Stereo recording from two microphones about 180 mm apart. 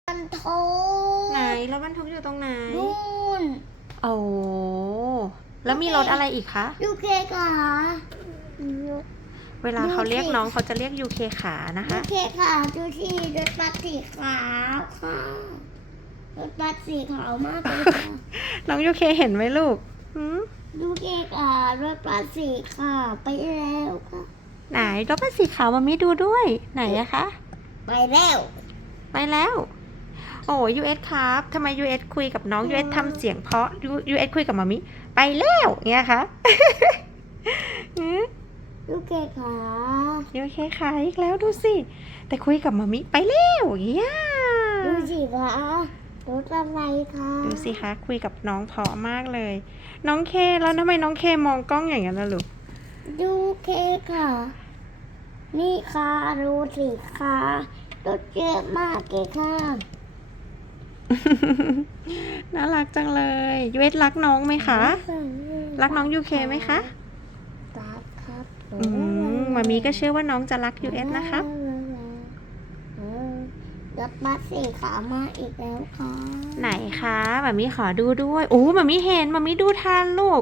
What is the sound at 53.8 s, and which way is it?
Child singing, 25° right (ahead or behind).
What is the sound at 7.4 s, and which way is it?
A child's voice, 55° left (ahead or behind).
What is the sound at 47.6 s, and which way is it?
A woman's voice, 5° right (ahead or behind).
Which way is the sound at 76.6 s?
5° right (ahead or behind).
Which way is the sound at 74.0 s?
20° right (ahead or behind).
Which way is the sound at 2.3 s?
50° right (ahead or behind).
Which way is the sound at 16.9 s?
50° right (ahead or behind).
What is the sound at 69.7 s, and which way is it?
A woman's voice, 10° left (ahead or behind).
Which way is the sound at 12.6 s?
55° right (ahead or behind).